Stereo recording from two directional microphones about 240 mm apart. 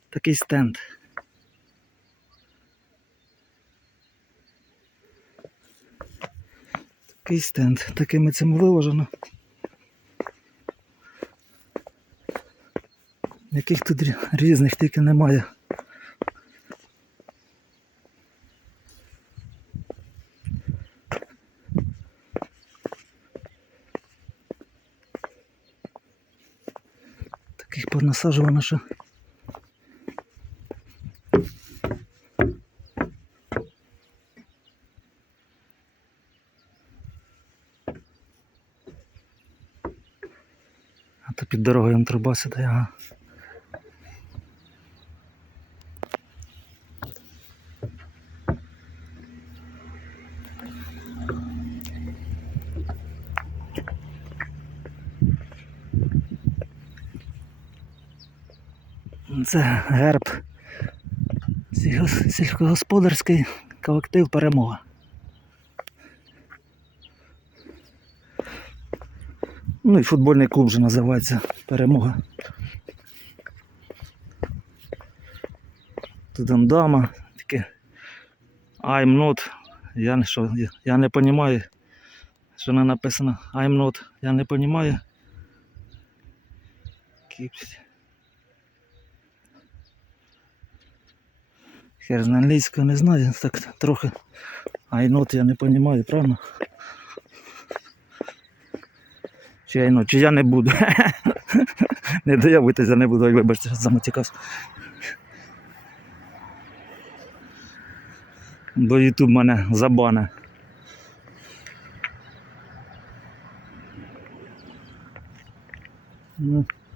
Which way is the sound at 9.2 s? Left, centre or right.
Centre.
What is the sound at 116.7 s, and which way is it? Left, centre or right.
Insect, centre.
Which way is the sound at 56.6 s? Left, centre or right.
Centre.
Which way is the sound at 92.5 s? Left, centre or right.
Centre.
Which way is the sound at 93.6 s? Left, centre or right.
Centre.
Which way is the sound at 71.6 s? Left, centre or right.
Right.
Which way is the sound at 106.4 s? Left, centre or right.
Right.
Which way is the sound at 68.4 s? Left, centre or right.
Centre.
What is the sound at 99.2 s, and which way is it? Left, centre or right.
Speech, centre.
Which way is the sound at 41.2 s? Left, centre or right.
Centre.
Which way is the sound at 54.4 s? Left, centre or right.
Centre.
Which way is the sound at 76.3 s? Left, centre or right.
Centre.